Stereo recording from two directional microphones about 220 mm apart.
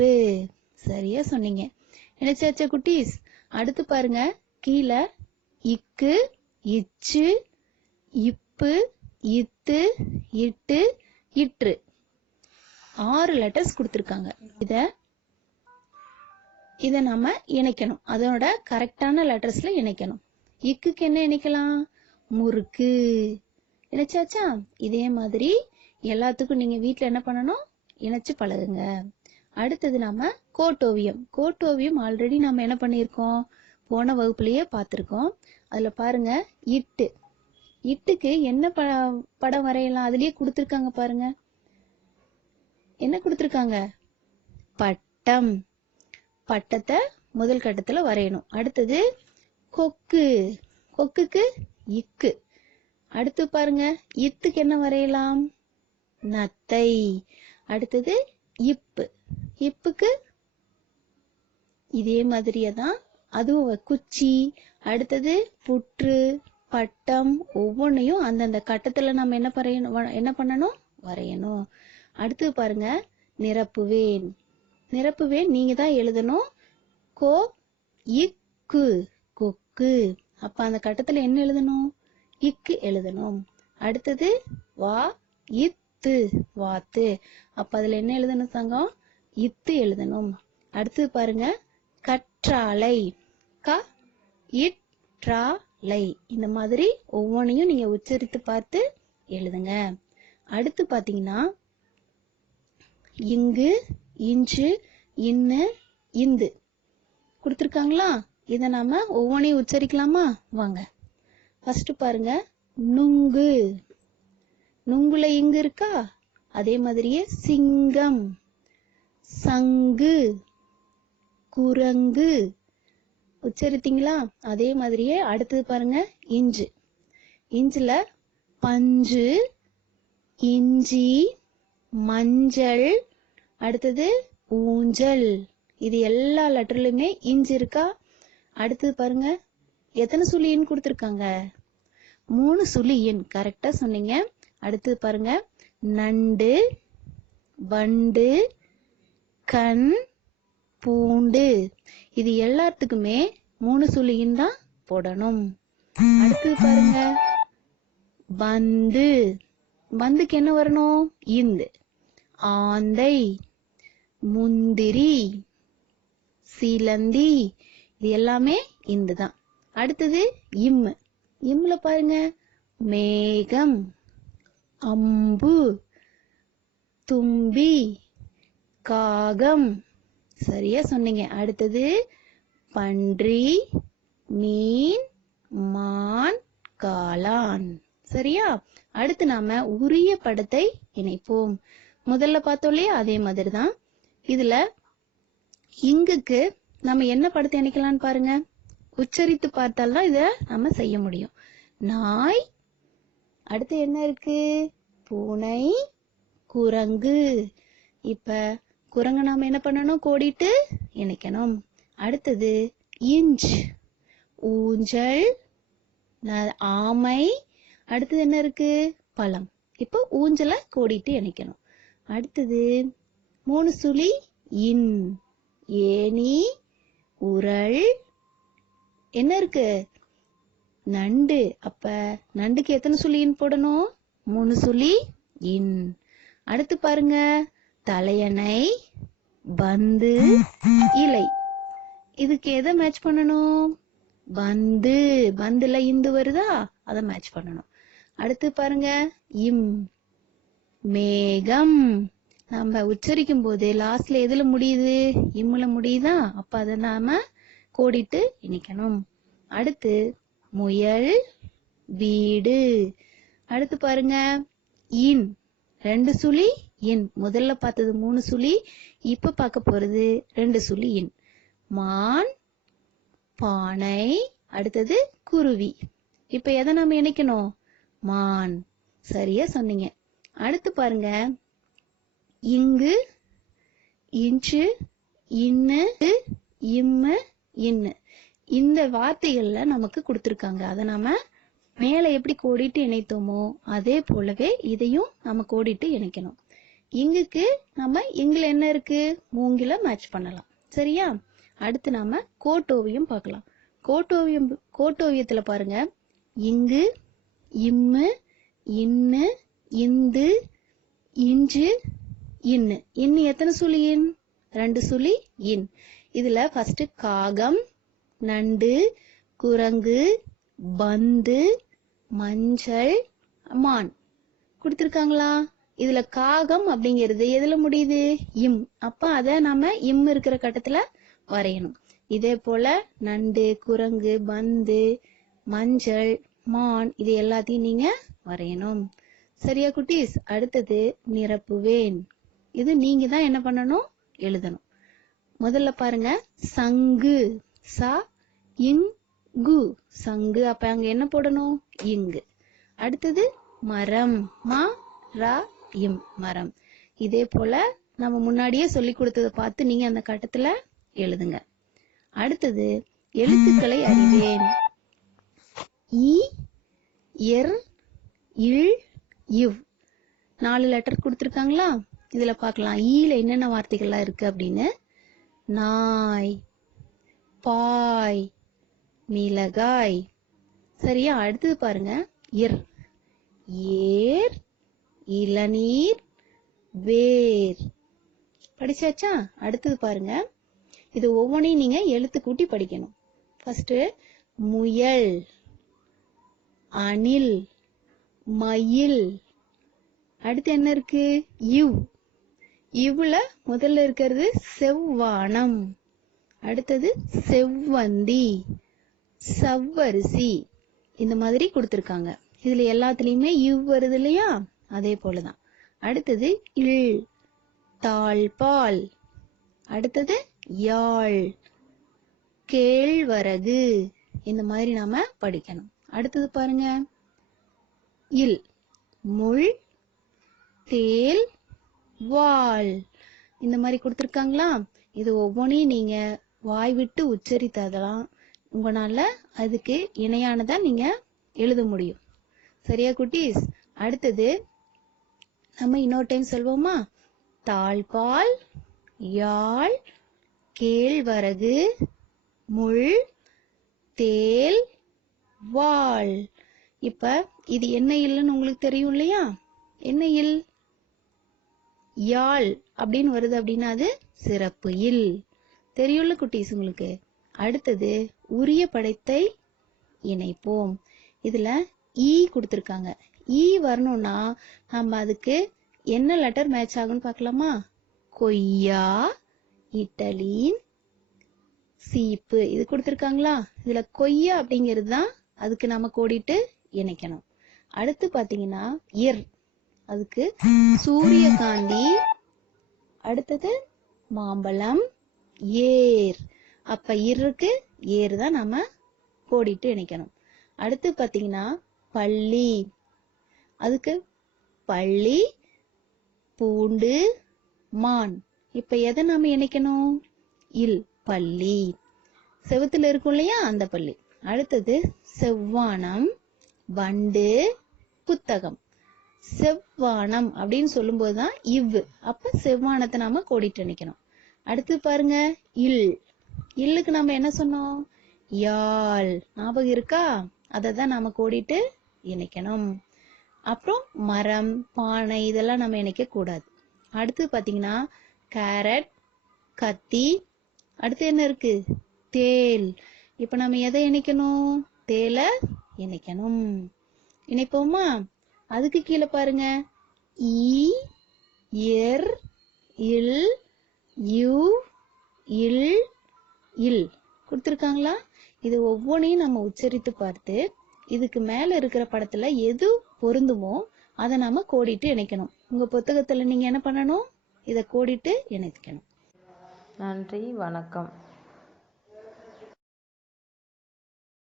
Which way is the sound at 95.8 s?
40° right (ahead or behind).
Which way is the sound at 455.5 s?
35° right (ahead or behind).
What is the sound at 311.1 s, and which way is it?
Speech, 40° right (ahead or behind).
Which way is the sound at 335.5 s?
40° right (ahead or behind).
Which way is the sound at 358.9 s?
45° right (ahead or behind).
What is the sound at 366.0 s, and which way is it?
A woman's voice, 40° right (ahead or behind).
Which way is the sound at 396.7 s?
35° right (ahead or behind).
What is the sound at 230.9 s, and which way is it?
A woman's voice, 35° right (ahead or behind).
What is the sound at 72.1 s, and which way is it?
Speech, 40° right (ahead or behind).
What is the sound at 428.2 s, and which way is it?
Speech, 45° right (ahead or behind).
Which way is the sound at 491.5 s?
55° right (ahead or behind).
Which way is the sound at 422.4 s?
45° right (ahead or behind).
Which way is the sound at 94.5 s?
40° right (ahead or behind).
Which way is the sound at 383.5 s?
40° right (ahead or behind).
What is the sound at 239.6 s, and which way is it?
A woman's voice, 45° right (ahead or behind).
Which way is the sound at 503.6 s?
35° right (ahead or behind).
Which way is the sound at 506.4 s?
35° right (ahead or behind).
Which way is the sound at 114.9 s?
35° right (ahead or behind).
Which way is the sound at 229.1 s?
35° right (ahead or behind).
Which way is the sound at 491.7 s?
40° right (ahead or behind).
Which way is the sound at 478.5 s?
40° right (ahead or behind).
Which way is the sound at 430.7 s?
45° right (ahead or behind).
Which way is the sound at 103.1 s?
35° right (ahead or behind).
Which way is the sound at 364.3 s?
50° right (ahead or behind).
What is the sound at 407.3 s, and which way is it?
Speech, 45° right (ahead or behind).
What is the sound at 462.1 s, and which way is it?
A woman's voice, 40° right (ahead or behind).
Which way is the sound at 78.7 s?
40° right (ahead or behind).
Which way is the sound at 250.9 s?
40° right (ahead or behind).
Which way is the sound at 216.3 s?
35° right (ahead or behind).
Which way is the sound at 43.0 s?
35° right (ahead or behind).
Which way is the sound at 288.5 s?
45° right (ahead or behind).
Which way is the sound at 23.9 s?
40° right (ahead or behind).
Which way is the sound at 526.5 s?
35° right (ahead or behind).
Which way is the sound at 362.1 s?
40° right (ahead or behind).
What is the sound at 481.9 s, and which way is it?
A woman's voice, 35° right (ahead or behind).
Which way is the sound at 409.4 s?
40° right (ahead or behind).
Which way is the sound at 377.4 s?
35° right (ahead or behind).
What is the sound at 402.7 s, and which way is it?
Speech, 40° right (ahead or behind).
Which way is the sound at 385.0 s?
35° right (ahead or behind).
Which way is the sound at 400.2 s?
40° right (ahead or behind).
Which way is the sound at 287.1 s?
45° right (ahead or behind).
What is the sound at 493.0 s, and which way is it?
A woman's voice, 20° right (ahead or behind).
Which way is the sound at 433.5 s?
40° right (ahead or behind).